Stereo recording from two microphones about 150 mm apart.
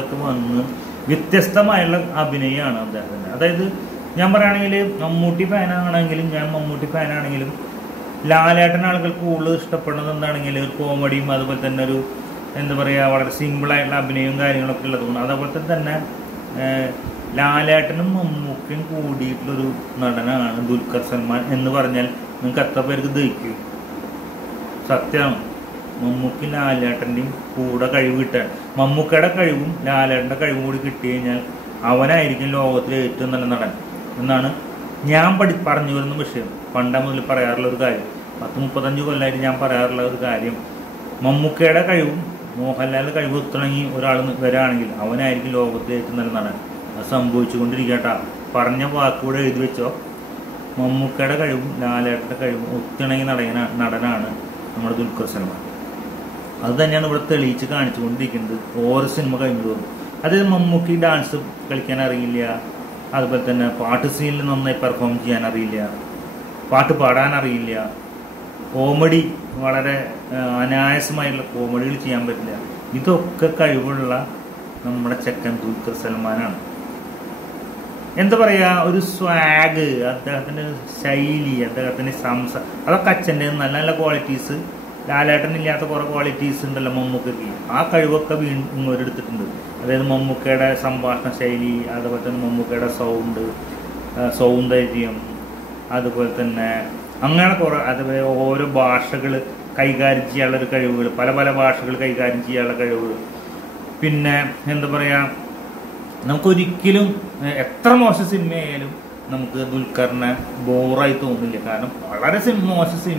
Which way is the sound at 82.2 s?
10° right (ahead or behind).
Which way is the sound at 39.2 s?
15° right (ahead or behind).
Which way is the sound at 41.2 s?
15° right (ahead or behind).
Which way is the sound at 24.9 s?
15° right (ahead or behind).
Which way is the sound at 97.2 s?
15° right (ahead or behind).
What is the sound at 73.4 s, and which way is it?
Speech, 10° right (ahead or behind).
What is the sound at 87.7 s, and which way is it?
Speech, 10° right (ahead or behind).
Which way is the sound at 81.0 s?
10° right (ahead or behind).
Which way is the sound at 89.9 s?
10° right (ahead or behind).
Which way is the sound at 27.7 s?
15° right (ahead or behind).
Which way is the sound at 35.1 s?
15° right (ahead or behind).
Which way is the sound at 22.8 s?
10° right (ahead or behind).